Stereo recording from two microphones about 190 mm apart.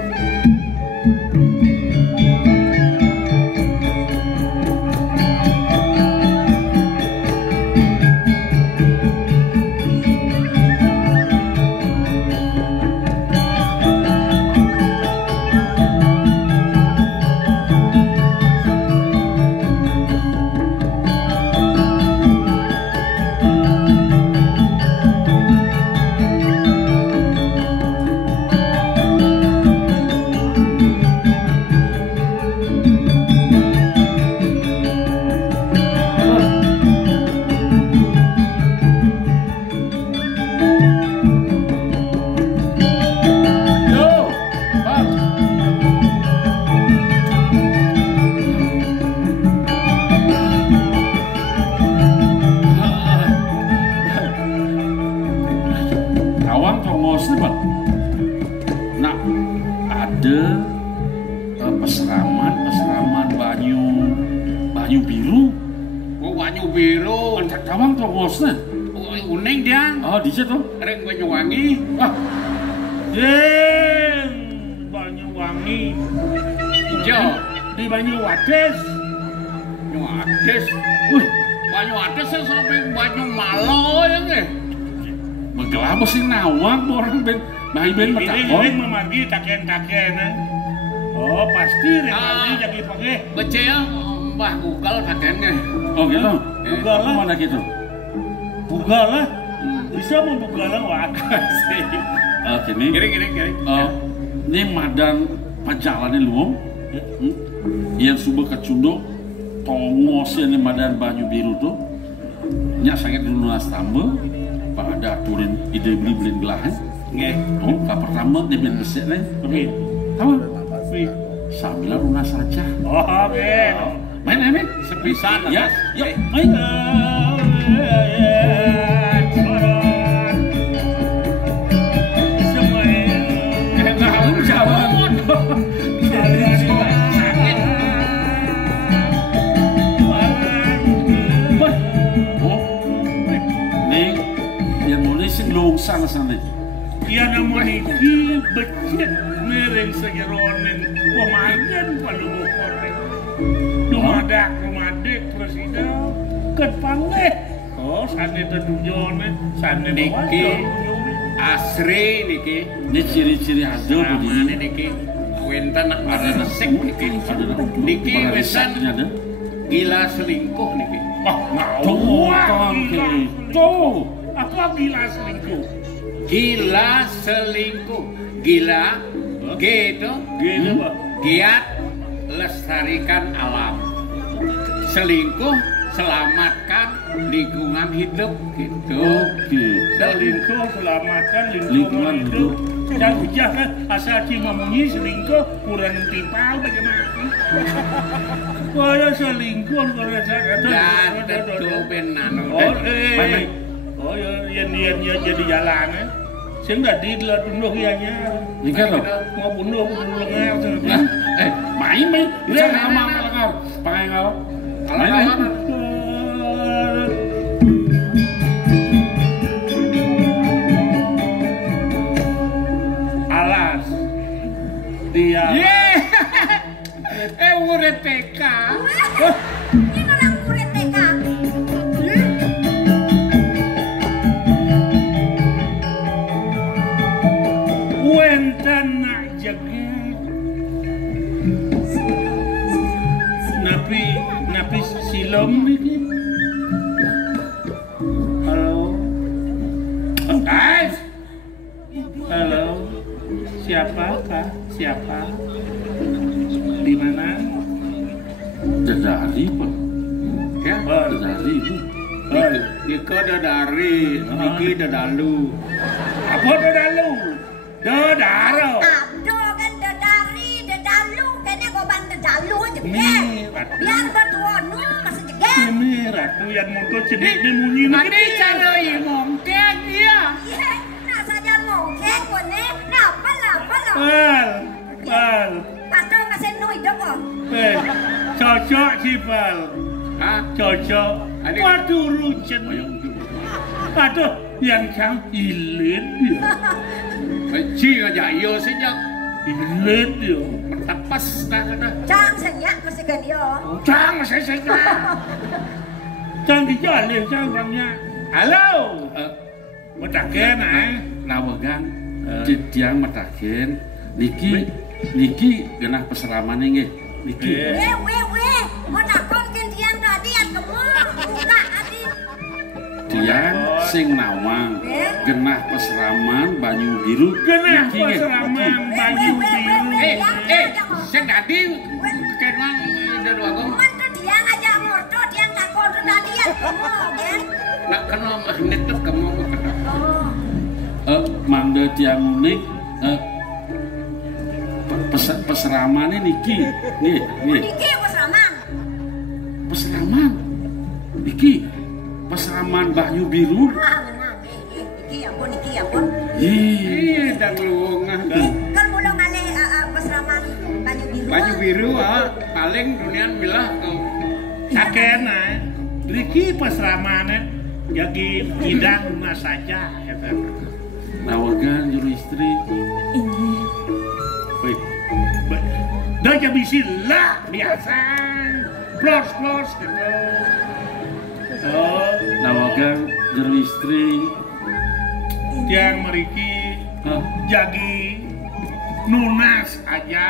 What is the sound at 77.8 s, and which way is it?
Speech, 35° left (ahead or behind).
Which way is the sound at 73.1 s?
35° left (ahead or behind).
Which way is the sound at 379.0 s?
55° left (ahead or behind).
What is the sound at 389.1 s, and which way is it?
Speech, 50° left (ahead or behind).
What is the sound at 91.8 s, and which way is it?
Speech, 40° left (ahead or behind).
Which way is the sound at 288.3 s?
50° left (ahead or behind).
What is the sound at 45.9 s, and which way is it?
Music, 35° left (ahead or behind).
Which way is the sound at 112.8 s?
40° left (ahead or behind).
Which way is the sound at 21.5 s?
25° left (ahead or behind).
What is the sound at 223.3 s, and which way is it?
Music, 45° left (ahead or behind).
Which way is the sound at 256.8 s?
50° left (ahead or behind).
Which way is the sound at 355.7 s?
55° left (ahead or behind).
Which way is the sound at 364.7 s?
55° left (ahead or behind).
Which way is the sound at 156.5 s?
50° left (ahead or behind).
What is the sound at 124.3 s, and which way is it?
Music, 40° left (ahead or behind).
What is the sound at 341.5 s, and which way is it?
Speech, 55° left (ahead or behind).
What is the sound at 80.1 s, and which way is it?
Speech, 35° left (ahead or behind).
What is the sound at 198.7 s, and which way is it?
Speech, 50° left (ahead or behind).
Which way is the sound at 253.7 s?
55° left (ahead or behind).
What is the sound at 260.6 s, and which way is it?
A man's voice, 55° left (ahead or behind).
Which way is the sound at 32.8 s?
35° left (ahead or behind).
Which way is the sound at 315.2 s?
55° left (ahead or behind).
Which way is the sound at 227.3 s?
55° left (ahead or behind).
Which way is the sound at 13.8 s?
35° left (ahead or behind).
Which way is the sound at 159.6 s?
50° left (ahead or behind).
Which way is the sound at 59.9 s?
35° left (ahead or behind).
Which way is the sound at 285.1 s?
50° left (ahead or behind).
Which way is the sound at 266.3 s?
55° left (ahead or behind).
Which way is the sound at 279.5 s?
50° left (ahead or behind).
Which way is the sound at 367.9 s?
55° left (ahead or behind).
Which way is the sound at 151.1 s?
50° left (ahead or behind).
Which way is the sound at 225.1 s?
55° left (ahead or behind).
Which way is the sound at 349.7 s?
55° left (ahead or behind).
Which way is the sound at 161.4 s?
50° left (ahead or behind).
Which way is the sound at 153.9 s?
50° left (ahead or behind).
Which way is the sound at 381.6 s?
55° left (ahead or behind).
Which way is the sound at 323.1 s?
50° left (ahead or behind).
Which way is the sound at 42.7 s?
35° left (ahead or behind).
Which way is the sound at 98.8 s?
40° left (ahead or behind).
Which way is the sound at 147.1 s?
50° left (ahead or behind).